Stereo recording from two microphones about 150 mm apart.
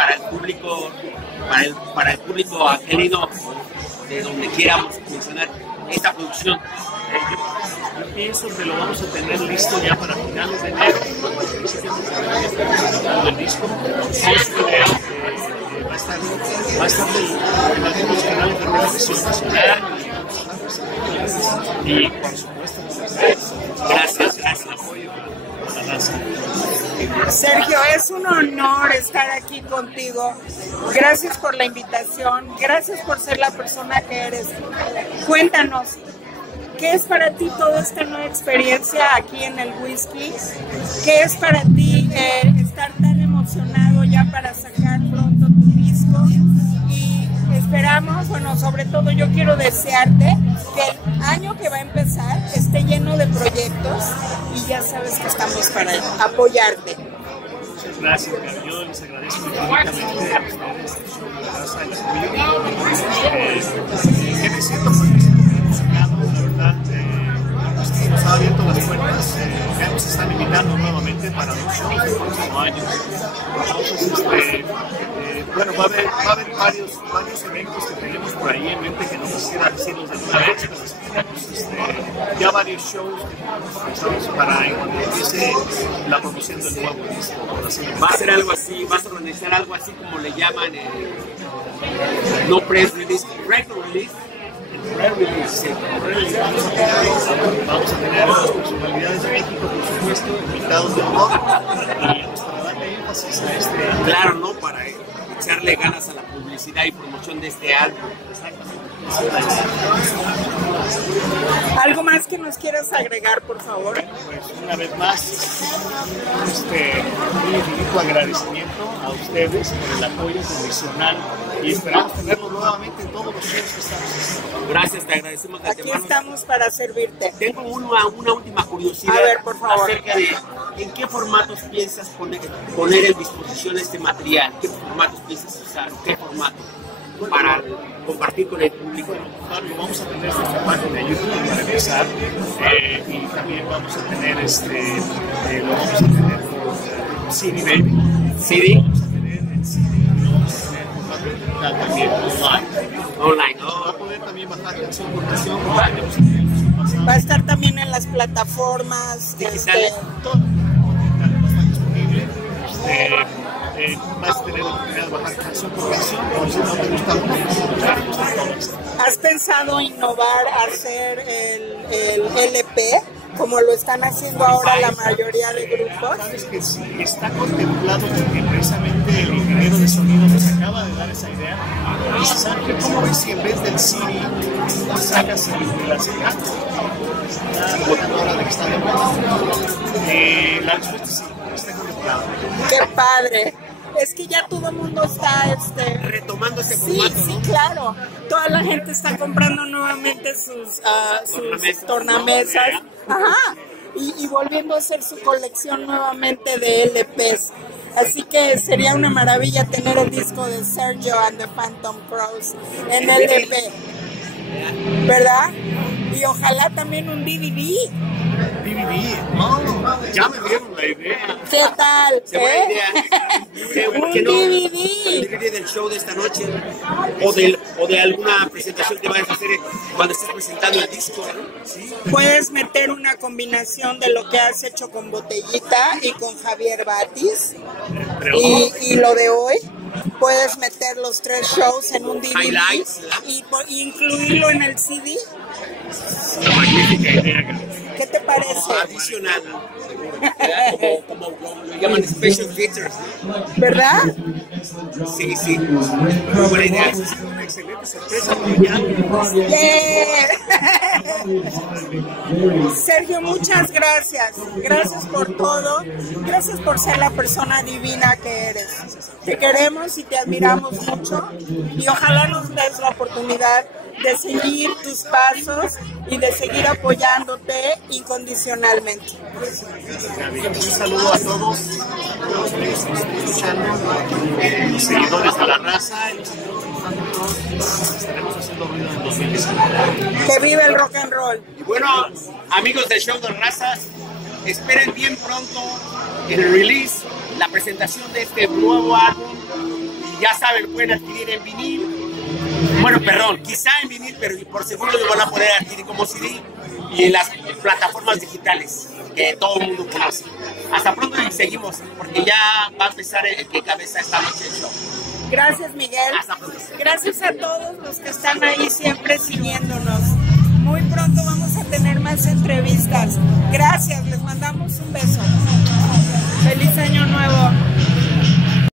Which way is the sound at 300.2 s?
Centre (ahead or behind).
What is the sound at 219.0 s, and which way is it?
A man's voice, 5° left (ahead or behind).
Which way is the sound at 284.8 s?
Centre (ahead or behind).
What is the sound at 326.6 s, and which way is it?
Music, centre (ahead or behind).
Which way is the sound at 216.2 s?
35° left (ahead or behind).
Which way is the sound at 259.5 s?
40° left (ahead or behind).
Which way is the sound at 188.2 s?
5° left (ahead or behind).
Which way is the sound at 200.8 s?
35° left (ahead or behind).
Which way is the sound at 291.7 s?
5° right (ahead or behind).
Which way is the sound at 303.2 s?
Centre (ahead or behind).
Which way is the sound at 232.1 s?
45° left (ahead or behind).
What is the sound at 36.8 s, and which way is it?
A woman's voice, 5° left (ahead or behind).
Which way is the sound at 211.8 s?
25° left (ahead or behind).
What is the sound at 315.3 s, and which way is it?
Speech, 25° left (ahead or behind).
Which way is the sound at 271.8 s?
35° left (ahead or behind).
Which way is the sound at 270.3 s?
25° left (ahead or behind).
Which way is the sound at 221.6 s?
30° left (ahead or behind).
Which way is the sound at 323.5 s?
Centre (ahead or behind).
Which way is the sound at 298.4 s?
5° right (ahead or behind).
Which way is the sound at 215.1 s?
30° left (ahead or behind).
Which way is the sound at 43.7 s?
10° left (ahead or behind).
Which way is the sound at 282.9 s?
Centre (ahead or behind).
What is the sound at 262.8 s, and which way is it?
Speech, 35° left (ahead or behind).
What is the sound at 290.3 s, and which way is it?
Speech, 35° left (ahead or behind).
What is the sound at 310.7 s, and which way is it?
Music, centre (ahead or behind).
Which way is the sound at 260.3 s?
25° left (ahead or behind).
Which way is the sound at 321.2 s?
5° left (ahead or behind).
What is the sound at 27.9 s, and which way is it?
A woman's voice, 5° left (ahead or behind).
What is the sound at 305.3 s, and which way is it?
Music, centre (ahead or behind).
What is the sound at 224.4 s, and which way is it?
Child singing, 30° left (ahead or behind).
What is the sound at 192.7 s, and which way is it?
Speech, 30° left (ahead or behind).